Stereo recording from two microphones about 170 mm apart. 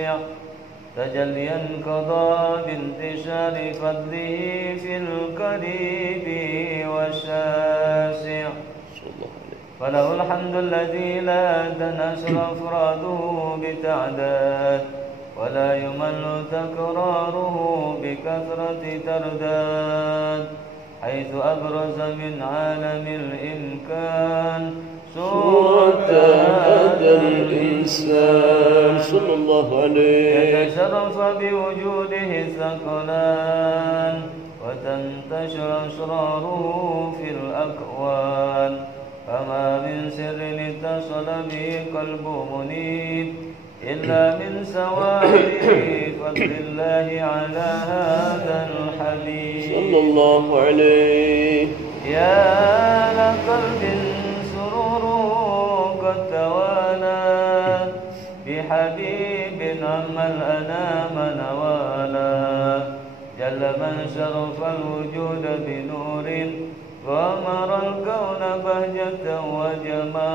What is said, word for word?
تجليا قضى بانتشار فضله في القريب والشاسع فله الحمد الذي لا تناسل أفراده بتعداد ولا يمل تكراره بكثرة ترداد حيث أبرز من عالم الإمكان سلطان الإنسان صلى الله عليه يتشرف بوجوده الثقلان وتنتشر أسراره في الأكوان فما من سر اتصل به قلب منيب إلا من سوائر فضل الله على هذا الحبيب صلى الله عليه يا لقلب سروره قد توالى بحبيب أما الأنام نوالا جل من شرف الوجود بنور غمر الكون بهجة وجمال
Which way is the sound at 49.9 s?
50° right (ahead or behind).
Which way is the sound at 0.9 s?
15° left (ahead or behind).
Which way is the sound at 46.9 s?
10° left (ahead or behind).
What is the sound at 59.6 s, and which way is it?
Mantra, 10° left (ahead or behind).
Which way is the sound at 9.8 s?
10° left (ahead or behind).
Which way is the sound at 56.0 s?
10° left (ahead or behind).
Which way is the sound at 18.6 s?
10° left (ahead or behind).